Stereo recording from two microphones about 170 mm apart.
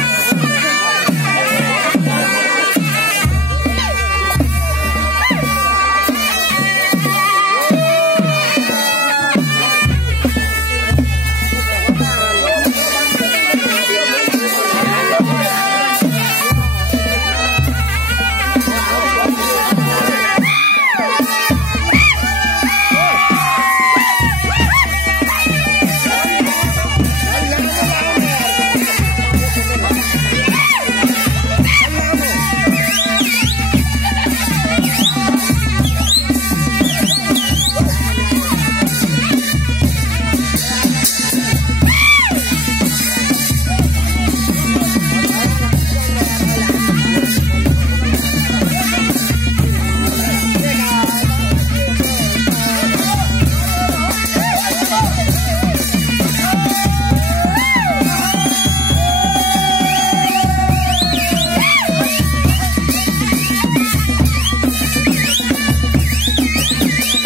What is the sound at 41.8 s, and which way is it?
Music, 45° right (ahead or behind).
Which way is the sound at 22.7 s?
65° right (ahead or behind).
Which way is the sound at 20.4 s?
90° right.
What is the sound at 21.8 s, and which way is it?
Music, 50° right (ahead or behind).